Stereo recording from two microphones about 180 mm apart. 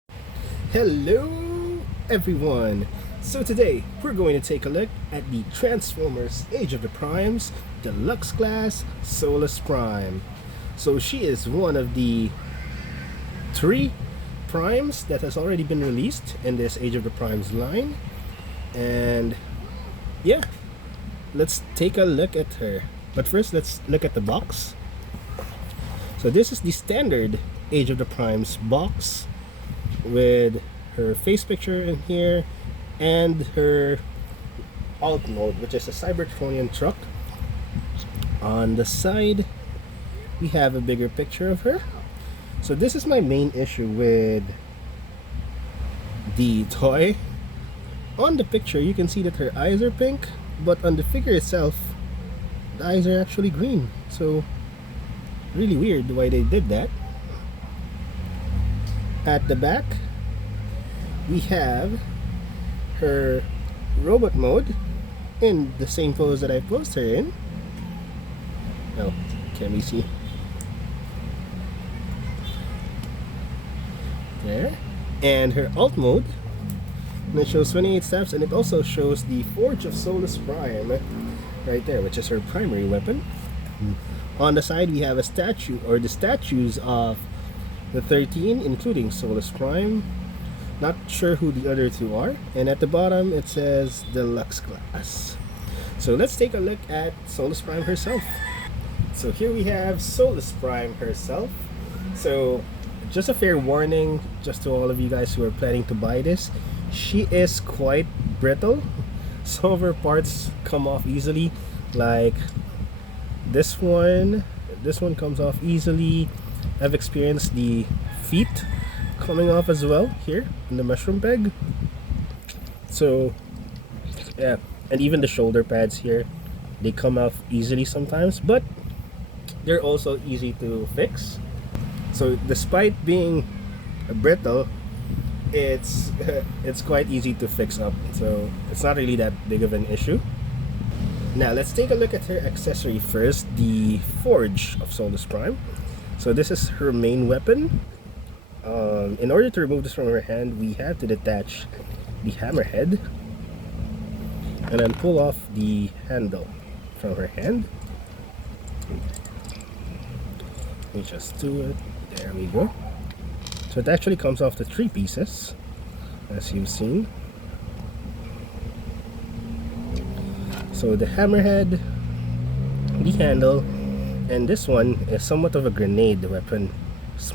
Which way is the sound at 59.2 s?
30° right (ahead or behind).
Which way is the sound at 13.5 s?
30° right (ahead or behind).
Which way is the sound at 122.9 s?
30° right (ahead or behind).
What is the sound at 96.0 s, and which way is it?
Speech, 35° right (ahead or behind).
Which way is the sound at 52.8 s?
25° right (ahead or behind).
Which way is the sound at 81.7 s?
30° right (ahead or behind).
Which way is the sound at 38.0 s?
35° right (ahead or behind).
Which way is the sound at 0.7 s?
30° right (ahead or behind).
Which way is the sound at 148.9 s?
30° right (ahead or behind).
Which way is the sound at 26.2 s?
30° right (ahead or behind).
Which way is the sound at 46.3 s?
30° right (ahead or behind).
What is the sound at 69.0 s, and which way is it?
Speech, 30° right (ahead or behind).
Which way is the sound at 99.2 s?
25° right (ahead or behind).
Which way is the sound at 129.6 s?
25° right (ahead or behind).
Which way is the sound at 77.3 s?
30° right (ahead or behind).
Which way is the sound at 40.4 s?
30° right (ahead or behind).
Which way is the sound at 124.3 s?
30° right (ahead or behind).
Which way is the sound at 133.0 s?
25° right (ahead or behind).